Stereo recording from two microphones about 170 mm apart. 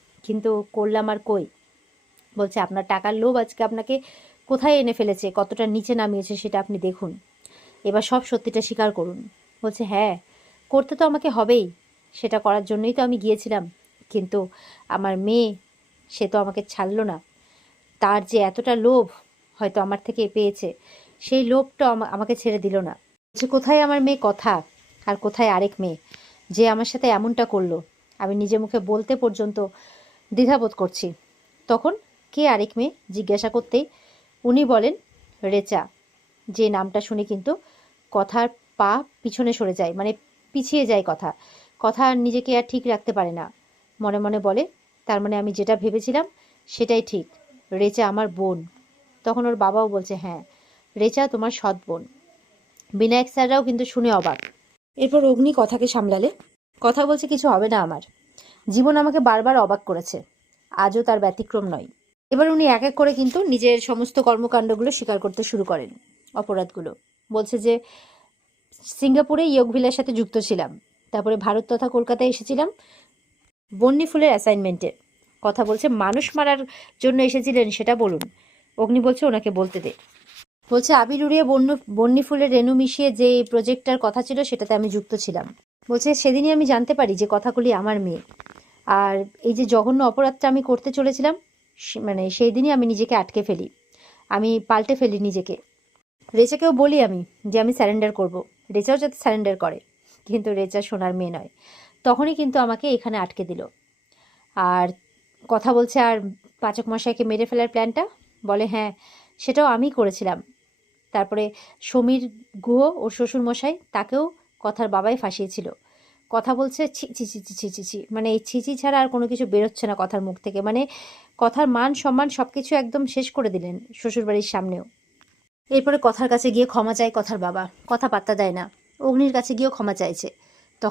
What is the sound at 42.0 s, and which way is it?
A woman's voice, centre (ahead or behind).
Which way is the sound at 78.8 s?
5° right (ahead or behind).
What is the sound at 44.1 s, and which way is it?
A woman's voice, 5° left (ahead or behind).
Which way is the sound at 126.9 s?
20° right (ahead or behind).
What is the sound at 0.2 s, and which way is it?
A woman's voice, 10° right (ahead or behind).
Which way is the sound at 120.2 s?
25° left (ahead or behind).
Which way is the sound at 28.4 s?
30° left (ahead or behind).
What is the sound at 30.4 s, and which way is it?
A woman's voice, centre (ahead or behind).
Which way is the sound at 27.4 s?
15° left (ahead or behind).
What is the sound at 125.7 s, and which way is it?
A woman's voice, 20° right (ahead or behind).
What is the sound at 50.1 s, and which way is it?
A woman's voice, centre (ahead or behind).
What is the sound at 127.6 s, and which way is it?
A woman's voice, 5° right (ahead or behind).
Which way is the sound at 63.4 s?
40° right (ahead or behind).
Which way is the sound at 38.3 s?
Centre (ahead or behind).